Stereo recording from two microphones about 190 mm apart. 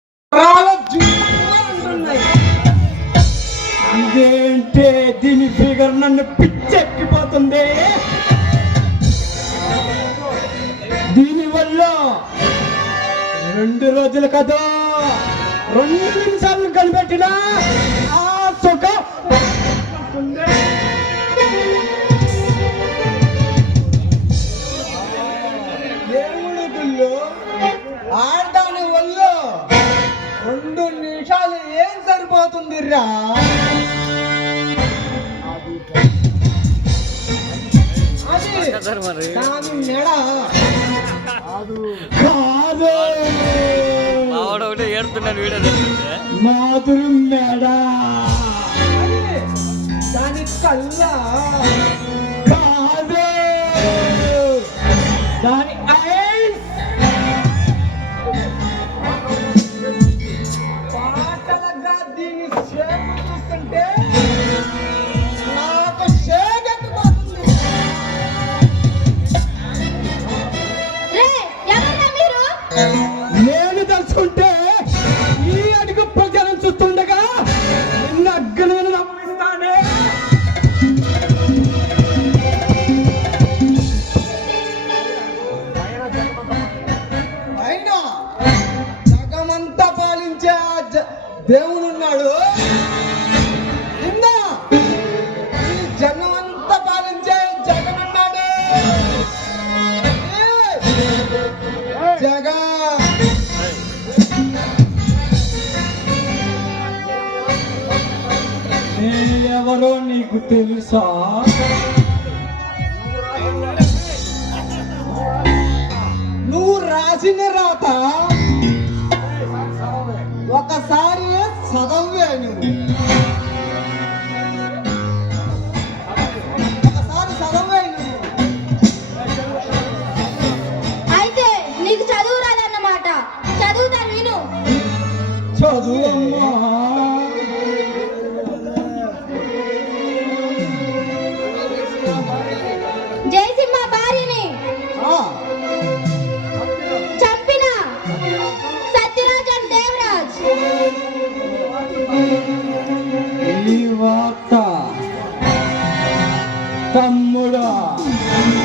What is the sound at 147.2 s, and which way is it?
Music, 65° left (ahead or behind).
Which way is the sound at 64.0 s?
70° left (ahead or behind).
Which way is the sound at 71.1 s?
70° left (ahead or behind).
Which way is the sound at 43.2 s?
70° left (ahead or behind).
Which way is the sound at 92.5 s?
70° left (ahead or behind).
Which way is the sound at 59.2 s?
65° left (ahead or behind).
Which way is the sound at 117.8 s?
65° left (ahead or behind).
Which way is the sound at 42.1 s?
70° left (ahead or behind).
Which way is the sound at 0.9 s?
75° left (ahead or behind).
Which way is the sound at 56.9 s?
70° left (ahead or behind).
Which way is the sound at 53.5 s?
70° left (ahead or behind).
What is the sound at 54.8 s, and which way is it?
Music, 70° left (ahead or behind).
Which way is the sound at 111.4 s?
65° left (ahead or behind).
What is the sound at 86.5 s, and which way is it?
Music, 60° left (ahead or behind).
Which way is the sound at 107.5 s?
65° left (ahead or behind).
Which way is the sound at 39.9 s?
70° left (ahead or behind).